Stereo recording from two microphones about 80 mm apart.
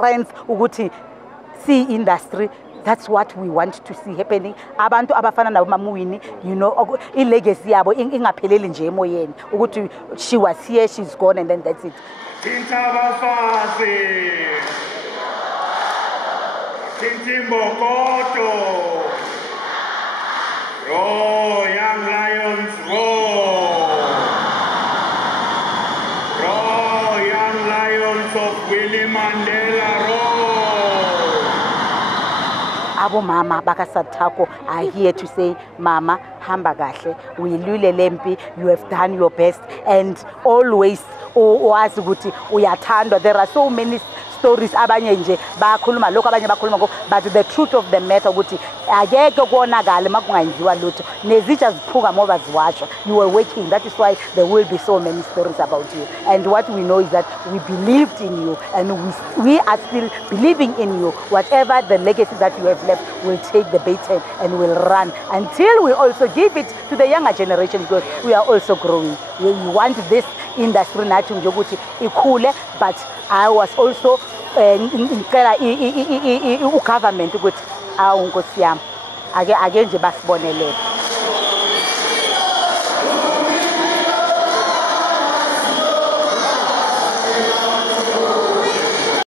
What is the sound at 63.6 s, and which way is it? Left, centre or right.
Speech, centre.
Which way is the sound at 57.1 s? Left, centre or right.
Centre.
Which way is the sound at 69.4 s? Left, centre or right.
Centre.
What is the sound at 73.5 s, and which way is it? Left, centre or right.
Speech, centre.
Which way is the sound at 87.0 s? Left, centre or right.
Left.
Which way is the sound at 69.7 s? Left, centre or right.
Centre.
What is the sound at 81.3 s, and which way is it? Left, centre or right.
Crowd, left.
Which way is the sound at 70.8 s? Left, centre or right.
Centre.